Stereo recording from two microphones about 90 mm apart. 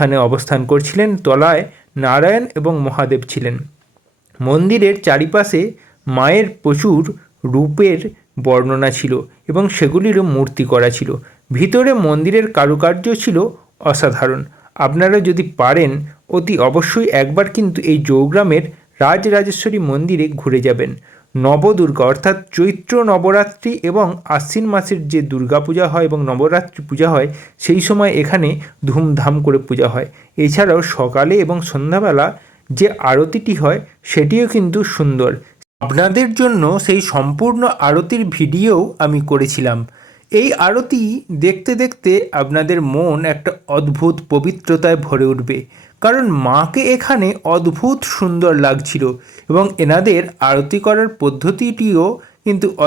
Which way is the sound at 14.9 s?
20° right (ahead or behind).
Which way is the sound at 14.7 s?
35° right (ahead or behind).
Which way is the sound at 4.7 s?
20° right (ahead or behind).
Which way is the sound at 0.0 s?
25° right (ahead or behind).